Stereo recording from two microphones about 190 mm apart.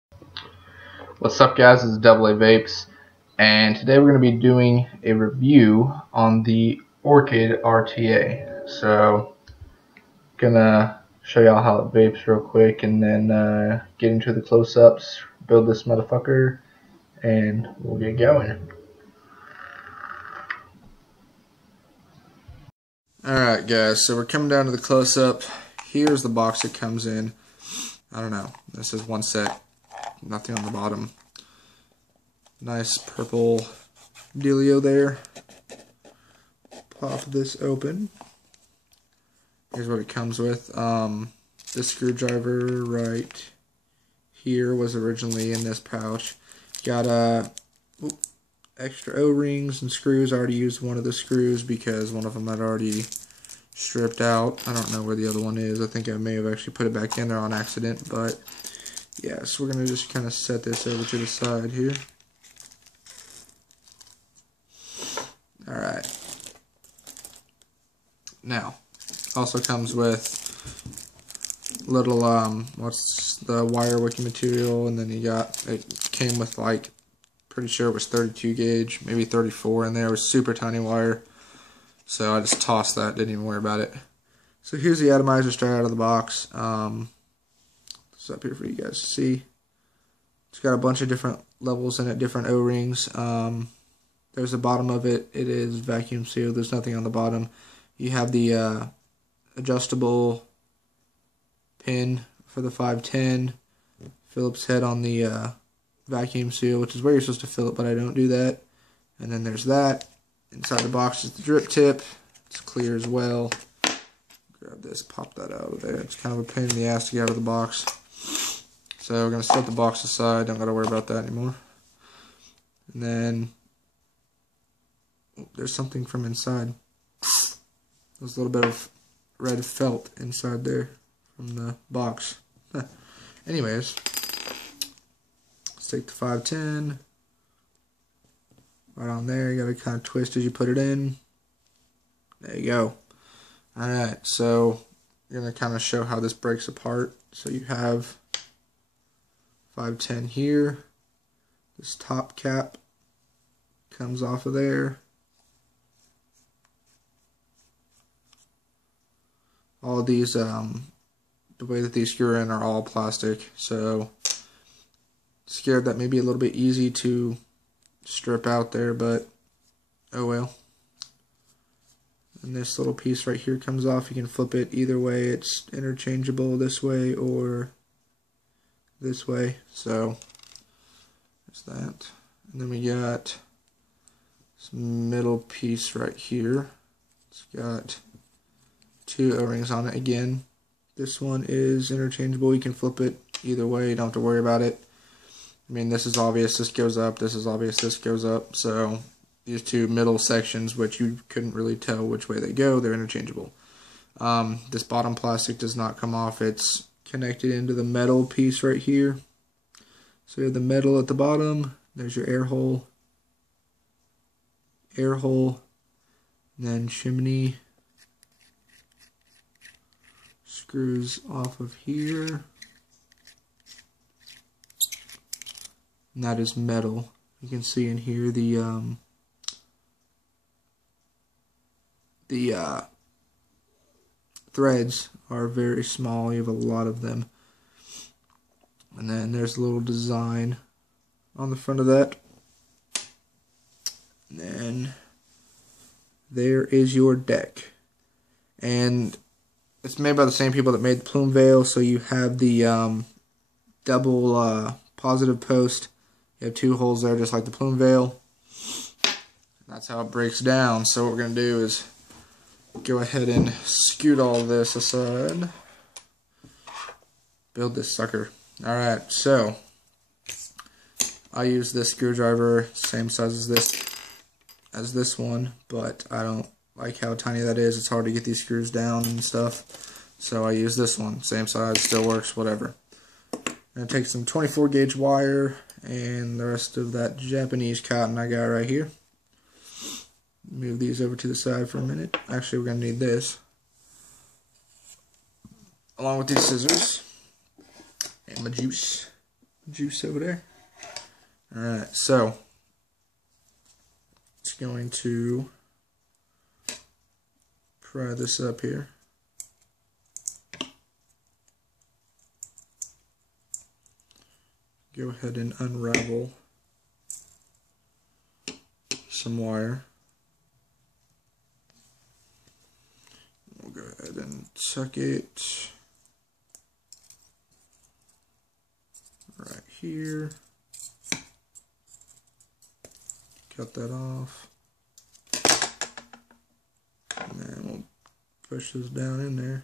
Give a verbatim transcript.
What's up, guys? This is Double A Vapes, and today we're going to be doing a review on the Orchid R T A. So, gonna show y'all how it vapes real quick, and then uh, get into the close-ups, build this motherfucker, and we'll get going. Alright, guys, so we're coming down to the close-up. Here's the box it comes in. I don't know. This is one set. Nothing on the bottom. Nice purple dealio there. Pop this open. Here's what it comes with. Um, this screwdriver right here was originally in this pouch. Got uh, oops, extra O-rings and screws. I already used one of the screws because one of them had already stripped out. I don't know where the other one is. I think I may have actually put it back in there on accident, but yeah, so we're going to just kind of set this over to the side here. Alright. Now, also comes with little, um, what's the wire wicking material, and then you got, it came with like, pretty sure it was thirty-two gauge, maybe thirty-four in there. It was super tiny wire, so I just tossed that, didn't even worry about it. So here's the atomizer straight out of the box. Um... It's up here for you guys to see. It's got a bunch of different levels in it, different O-rings. Um, there's the bottom of it. It is vacuum sealed. There's nothing on the bottom. You have the uh, adjustable pin for the five ten. Phillips head on the uh, vacuum seal, which is where you're supposed to fill it, but I don't do that. And then there's that. Inside the box is the drip tip. It's clear as well. Grab this, pop that out of there. It's kind of a pain in the ass to get out of the box. So we're going to set the box aside. Don't got to worry about that anymore. And then oh, there's something from inside. There's a little bit of red felt inside there from the box. Anyways, let's take the five ten. Right on there. You got to kind of twist as you put it in. There you go. Alright, so I'm going to kind of show how this breaks apart. So you have five ten here. This top cap comes off of there. All these, um, the way that these screw in are all plastic. So scared that may be a little bit easy to strip out there, but oh well. And this little piece right here comes off. You can flip it either way. It's interchangeable this way or this way. So there's that. And then we got this middle piece right here. It's got two O-rings on it again. This one is interchangeable. You can flip it either way. You don't have to worry about it. I mean, this is obvious. This goes up. This is obvious. This goes up. So these two middle sections, which you couldn't really tell which way they go, they're interchangeable. Um, this bottom plastic does not come off. It's connected into the metal piece right here. So you have the metal at the bottom. There's your air hole. Air hole. And then chimney screws off of here. And that is metal. You can see in here the um, the uh, threads are very small. You have a lot of them. And then there's a little design on the front of that. And then there is your deck. And it's made by the same people that made the Plume Veil, so you have the um, double uh, positive post. You have two holes there just like the Plume Veil. That's how it breaks down. So what we're going to do is go ahead and scoot all this aside. Build this sucker. Alright, so I use this screwdriver, same size as this as this one, but I don't like how tiny that is. It's hard to get these screws down and stuff. So I use this one, same size, still works, whatever. I'm going to take some twenty-four gauge wire and the rest of that Japanese cotton I got right here. Move these over to the side for a minute. Actually, we're going to need this along with these scissors and my juice. Juice over there. Alright, so it's going to pry this up here. Go ahead and unravel some wire. We'll go ahead and tuck it right here. Cut that off. And then we'll push this down in there.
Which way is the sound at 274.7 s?
10° right (ahead or behind).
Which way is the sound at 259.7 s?
5° right (ahead or behind).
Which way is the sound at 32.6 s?
10° right (ahead or behind).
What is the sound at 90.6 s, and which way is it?
Speech, 5° right (ahead or behind).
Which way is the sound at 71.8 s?
5° right (ahead or behind).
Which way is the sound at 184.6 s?
5° right (ahead or behind).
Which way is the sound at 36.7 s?
5° right (ahead or behind).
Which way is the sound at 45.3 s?
5° right (ahead or behind).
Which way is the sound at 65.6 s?
5° right (ahead or behind).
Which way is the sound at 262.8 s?
Centre (ahead or behind).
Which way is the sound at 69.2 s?
10° right (ahead or behind).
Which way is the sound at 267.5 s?
10° right (ahead or behind).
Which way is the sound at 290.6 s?
5° right (ahead or behind).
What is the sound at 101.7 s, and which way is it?
Speech, 5° right (ahead or behind).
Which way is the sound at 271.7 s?
10° right (ahead or behind).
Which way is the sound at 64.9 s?
5° right (ahead or behind).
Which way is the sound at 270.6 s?
10° right (ahead or behind).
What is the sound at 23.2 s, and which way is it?
Speech, centre (ahead or behind).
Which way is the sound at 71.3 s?
15° right (ahead or behind).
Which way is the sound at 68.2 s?
5° right (ahead or behind).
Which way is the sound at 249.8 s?
5° right (ahead or behind).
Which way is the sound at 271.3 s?
10° right (ahead or behind).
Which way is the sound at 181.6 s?
5° right (ahead or behind).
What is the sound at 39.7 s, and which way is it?
Speech, 10° right (ahead or behind).